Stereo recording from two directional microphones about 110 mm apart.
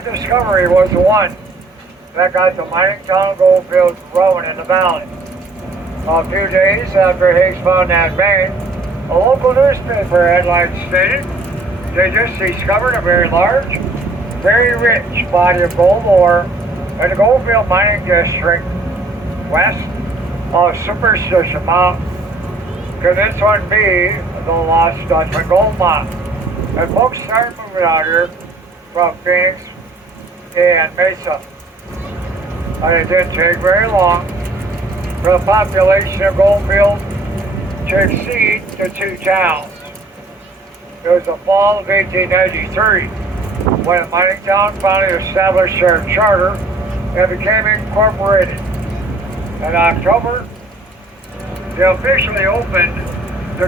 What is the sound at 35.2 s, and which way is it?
Speech, 25° right (ahead or behind).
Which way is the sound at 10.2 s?
15° right (ahead or behind).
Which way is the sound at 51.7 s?
25° right (ahead or behind).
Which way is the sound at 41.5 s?
25° right (ahead or behind).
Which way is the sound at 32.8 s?
30° right (ahead or behind).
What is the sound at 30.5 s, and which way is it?
Speech, 30° right (ahead or behind).